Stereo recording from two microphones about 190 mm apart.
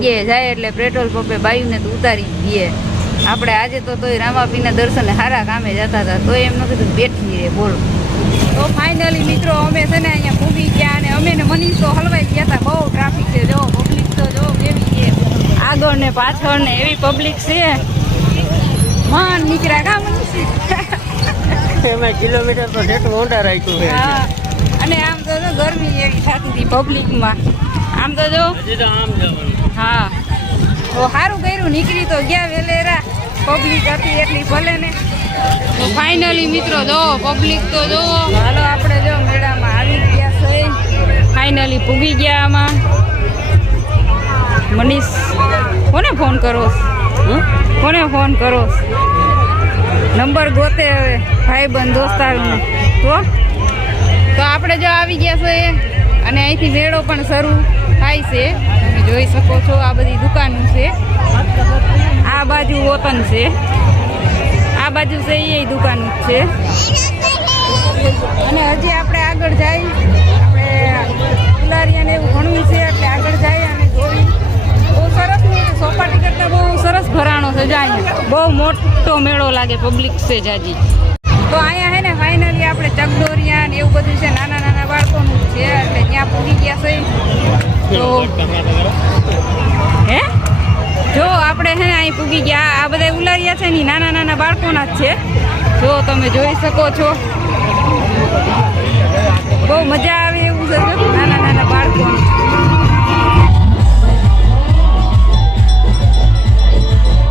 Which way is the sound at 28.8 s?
55° left (ahead or behind).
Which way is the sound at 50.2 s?
10° right (ahead or behind).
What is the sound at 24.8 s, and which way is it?
Speech, 20° left (ahead or behind).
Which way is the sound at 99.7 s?
10° right (ahead or behind).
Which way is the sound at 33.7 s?
65° right (ahead or behind).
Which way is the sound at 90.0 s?
Centre (ahead or behind).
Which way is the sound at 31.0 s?
Centre (ahead or behind).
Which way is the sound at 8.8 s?
5° right (ahead or behind).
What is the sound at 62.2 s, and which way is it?
A man's voice, 15° right (ahead or behind).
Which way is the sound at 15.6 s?
15° left (ahead or behind).